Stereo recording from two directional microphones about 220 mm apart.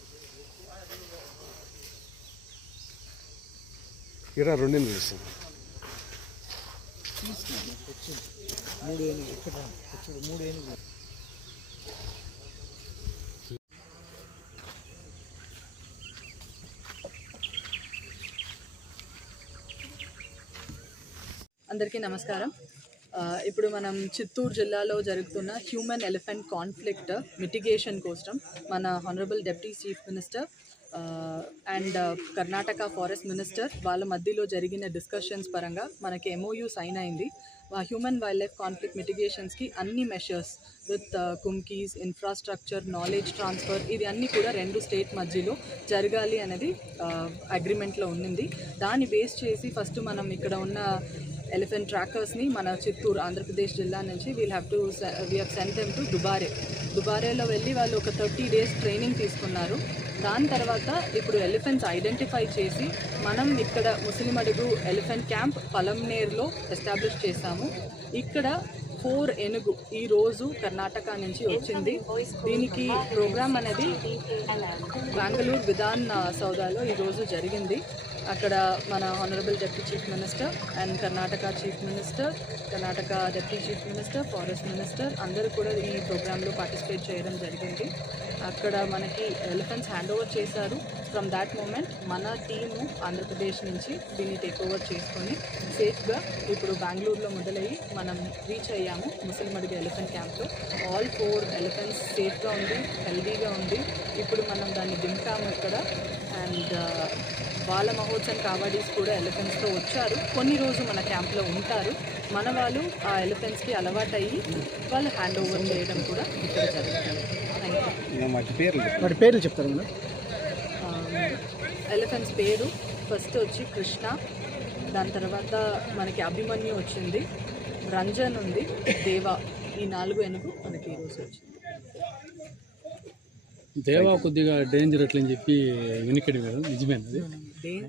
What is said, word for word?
ఇక్కడ రెండే నిలుస్తుంది మూడు ఏనుగు ఇక్కడ మూడు ఏనుగు అందరికీ నమస్కారం. ఇప్పుడు మనం చిత్తూరు జిల్లాలో జరుగుతున్న హ్యూమన్ ఎలిఫెంట్ కాన్ఫ్లిక్ట్ మిటిగేషన్ కోసం మన honourable deputy chief minister and Karnataka forest minister వాళ్ళ మధ్యలో జరిగిన డిస్కషన్స్ పరంగా మనకి ఎంఓయూ సైన్ అయింది. హ్యూమన్ వైల్డ్ లైఫ్ కాన్ఫ్లిక్ట్ మిటిగేషన్స్కి అన్ని measures with కుంకీస్, infrastructure, knowledge transfer ఇది అన్నీ కూడా రెండు స్టేట్ మధ్యలో జరగాలి అనేది అగ్రిమెంట్లో ఉన్నింది. దాన్ని బేస్ చేసి ఫస్ట్ మనం ఇక్కడ ఉన్న ఎలిఫెంట్ ట్రాకర్స్ని మన చిత్తూరు ఆంధ్రప్రదేశ్ జిల్లా నుంచి we'll have to we have sent them to దుబారే. దుబారేలో వెళ్ళి వాళ్ళు ఒక థర్టీ డేస్ ట్రైనింగ్ తీసుకున్నారు. దాని తర్వాత ఇప్పుడు ఎలిఫెంట్స్ ఐడెంటిఫై చేసి మనం ఇక్కడ ముసిలిమడుగు ఎలిఫెంట్ క్యాంప్ పలంనేరులో ఎస్టాబ్లిష్ చేశాము. ఇక్కడ ఫోర్ ఏనుగు ఈరోజు కర్ణాటక నుంచి వచ్చింది. దీనికి ప్రోగ్రామ్ అనేది బెంగళూరు విధాన్ సౌదాలో ఈరోజు జరిగింది. అక్కడ మన honourable deputy chief minister and Karnataka chief minister, Karnataka deputy chief minister, forest minister అందరూ కూడా ఈ ప్రోగ్రాంలో పార్టిసిపేట్ చేయడం జరిగింది. అక్కడ మనకి ఎలిఫెంట్స్ హ్యాండ్ ఓవర్ చేశారు. ఫ్రమ్ దాట్ మూమెంట్ మన టీము ఆంధ్రప్రదేశ్ నుంచి దీన్ని టేక్ ఓవర్ చేసుకొని సేఫ్గా ఇప్పుడు బెంగళూరులో మొదలయ్యి మనం రీచ్ అయ్యాము ముసిలిమడుగు ఎలిఫెంట్ క్యాంప్లో. ఆల్ ఫోర్ ఎలిఫెంట్స్ సేఫ్గా ఉంది, హెల్దీగా ఉంది. ఇప్పుడు మనం దాన్ని దింపాము ఇక్కడ. అండ్ వాళ్ళ మహోత్సవం కావాడీస్ కూడా ఎలిఫెంట్స్తో వచ్చారు. కొన్ని రోజు మన క్యాంప్లో ఉంటారు. మన వాళ్ళు ఆ ఎలిఫెంట్స్కి అలవాటు అయ్యి వాళ్ళు హ్యాండ్ ఓవర్ చేయడం కూడా ఇక్కడ జరుగుతుంది. వాటి పేర్లు చెప్తారు మేడం. ఎలిఫెంట్స్ పేరు ఫస్ట్ వచ్చి కృష్ణ, దాని తర్వాత మనకి అభిమన్యు వచ్చింది, రంజన్ ఉంది, దేవా. ఈ నాలుగు ఏనుగు మనకి ఈరోజు వచ్చింది. దేవా కొద్దిగా డేంజర్ అట్లని చెప్పి వినికిడి నిజమేనది.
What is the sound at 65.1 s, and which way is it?
Speech, 5° left (ahead or behind).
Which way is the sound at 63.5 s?
50° left (ahead or behind).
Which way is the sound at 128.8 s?
40° left (ahead or behind).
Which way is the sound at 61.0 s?
50° left (ahead or behind).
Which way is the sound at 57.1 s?
5° left (ahead or behind).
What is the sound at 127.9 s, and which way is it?
Speech, 10° left (ahead or behind).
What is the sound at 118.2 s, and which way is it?
Speech, 40° left (ahead or behind).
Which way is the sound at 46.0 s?
5° left (ahead or behind).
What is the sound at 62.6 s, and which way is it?
Speech, 50° left (ahead or behind).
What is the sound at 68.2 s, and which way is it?
Speech, 5° left (ahead or behind).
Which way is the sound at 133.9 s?
50° right (ahead or behind).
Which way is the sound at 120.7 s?
50° left (ahead or behind).